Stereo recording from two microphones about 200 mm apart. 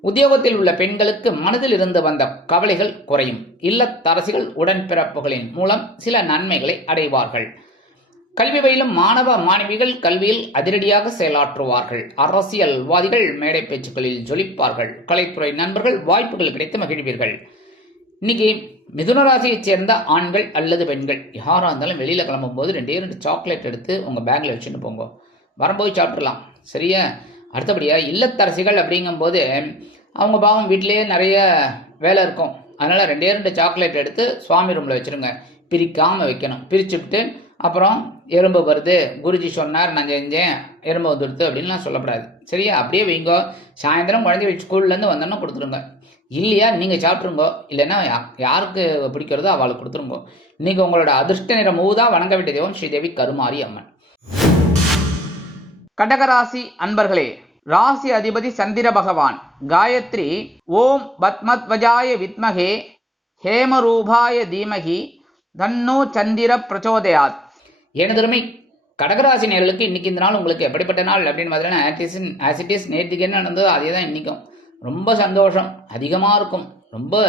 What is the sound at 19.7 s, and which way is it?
Speech, 25° left (ahead or behind).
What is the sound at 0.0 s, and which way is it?
Speech, 25° left (ahead or behind).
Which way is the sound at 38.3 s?
25° left (ahead or behind).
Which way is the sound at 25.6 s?
25° left (ahead or behind).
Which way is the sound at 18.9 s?
25° left (ahead or behind).